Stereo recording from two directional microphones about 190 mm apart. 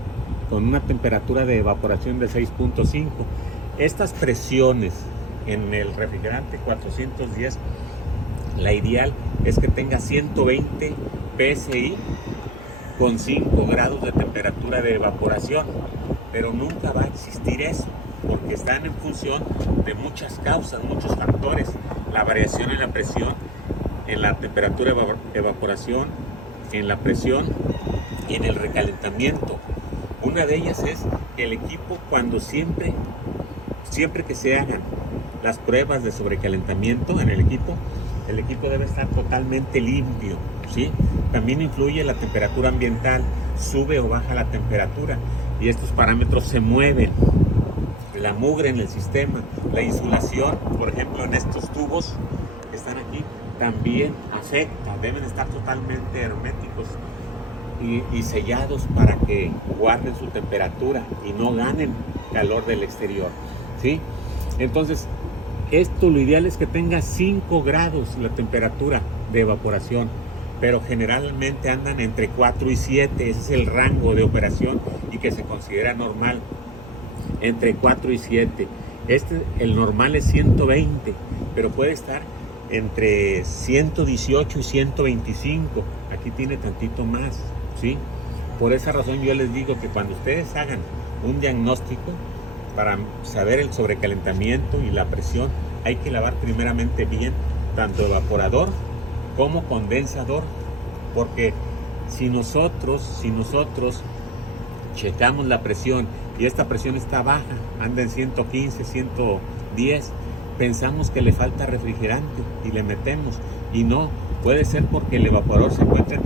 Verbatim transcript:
con una temperatura de evaporación de seis punto cinco. Estas presiones en el refrigerante cuatrocientos diez, la ideal es que tenga ciento veinte P S I con cinco grados de temperatura de evaporación, pero nunca va a existir eso, porque están en función de muchas causas, muchos factores. La variación en la presión, en la temperatura de evaporación, en la presión y en el recalentamiento. Una de ellas es que el equipo, cuando siempre, siempre que se hagan las pruebas de sobrecalentamiento en el equipo, el equipo debe estar totalmente limpio, ¿sí? También influye la temperatura ambiental, sube o baja la temperatura y estos parámetros se mueven. La mugre en el sistema, la insulación, por ejemplo, en estos tubos que están aquí, también afecta, deben estar totalmente herméticos y, y sellados para que guarden su temperatura y no ganen calor del exterior, ¿sí? Entonces, esto lo ideal es que tenga cinco grados la temperatura de evaporación, pero generalmente andan entre cuatro y siete, ese es el rango de operación y que se considera normal, entre cuatro y siete. Este, el normal es ciento veinte, pero puede estar entre ciento dieciocho y ciento veinticinco, aquí tiene tantito más, ¿sí? Por esa razón yo les digo que cuando ustedes hagan un diagnóstico para saber el sobrecalentamiento y la presión, hay que lavar primeramente bien tanto evaporador como condensador, porque si nosotros, si nosotros checamos la presión y esta presión está baja, anda en ciento quince, ciento diez, pensamos que le falta refrigerante y le metemos, y no, puede ser porque el evaporador se encuentra en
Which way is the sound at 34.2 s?
55° right (ahead or behind).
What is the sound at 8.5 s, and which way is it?
Speech, 50° right (ahead or behind).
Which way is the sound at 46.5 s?
45° right (ahead or behind).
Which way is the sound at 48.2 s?
55° right (ahead or behind).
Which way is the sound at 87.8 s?
45° right (ahead or behind).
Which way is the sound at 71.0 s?
60° right (ahead or behind).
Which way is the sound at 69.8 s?
45° right (ahead or behind).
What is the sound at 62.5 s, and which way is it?
Speech, 50° right (ahead or behind).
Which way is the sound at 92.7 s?
55° right (ahead or behind).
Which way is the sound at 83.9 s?
40° right (ahead or behind).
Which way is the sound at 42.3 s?
55° right (ahead or behind).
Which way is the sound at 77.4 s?
45° right (ahead or behind).